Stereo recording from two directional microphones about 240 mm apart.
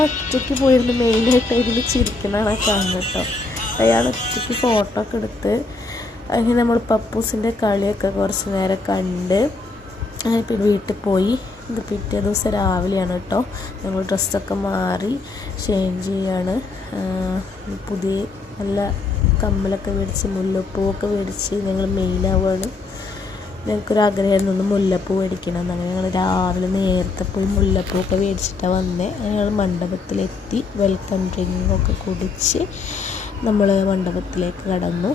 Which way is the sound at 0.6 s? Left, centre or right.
Centre.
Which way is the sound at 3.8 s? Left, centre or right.
Centre.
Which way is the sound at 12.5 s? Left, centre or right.
Centre.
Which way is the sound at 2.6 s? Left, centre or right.
Left.